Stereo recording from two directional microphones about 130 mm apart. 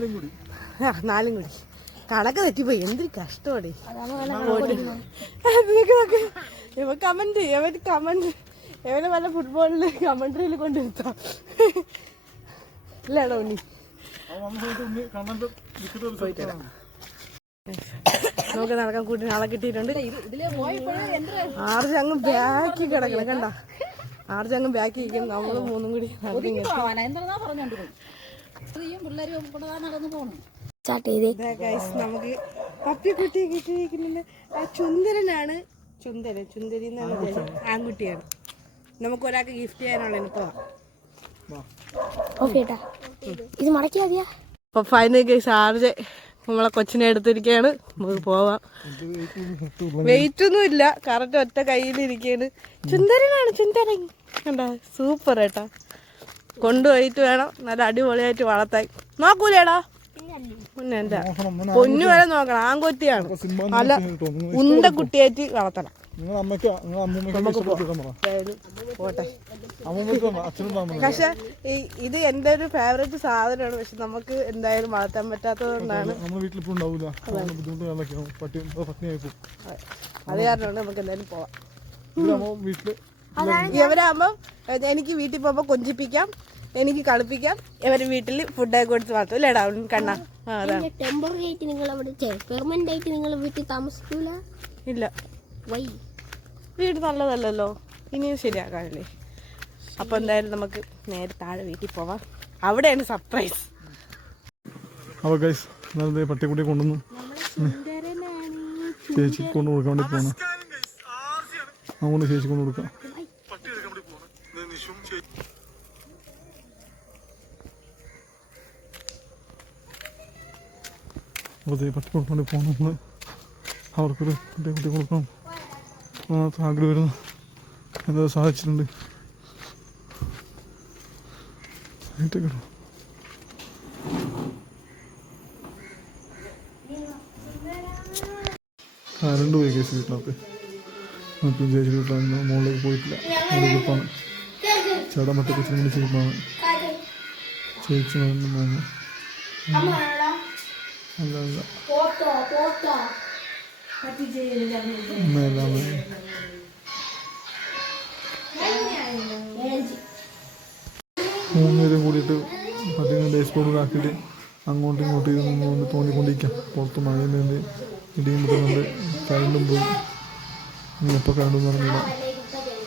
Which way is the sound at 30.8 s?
30° right (ahead or behind).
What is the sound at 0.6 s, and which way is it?
Speech, 30° right (ahead or behind).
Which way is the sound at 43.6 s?
35° right (ahead or behind).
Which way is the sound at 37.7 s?
60° left (ahead or behind).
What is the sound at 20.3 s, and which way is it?
Speech, 45° right (ahead or behind).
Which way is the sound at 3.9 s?
25° left (ahead or behind).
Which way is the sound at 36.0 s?
70° left (ahead or behind).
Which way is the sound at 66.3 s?
65° left (ahead or behind).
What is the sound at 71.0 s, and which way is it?
A woman's voice, 25° right (ahead or behind).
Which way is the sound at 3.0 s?
25° right (ahead or behind).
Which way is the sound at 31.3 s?
60° left (ahead or behind).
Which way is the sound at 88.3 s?
20° left (ahead or behind).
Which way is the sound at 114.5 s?
55° right (ahead or behind).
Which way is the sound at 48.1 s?
15° left (ahead or behind).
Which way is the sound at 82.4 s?
10° right (ahead or behind).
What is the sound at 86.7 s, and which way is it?
Speech, 30° right (ahead or behind).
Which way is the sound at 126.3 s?
10° right (ahead or behind).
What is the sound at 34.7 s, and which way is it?
Speech, 70° left (ahead or behind).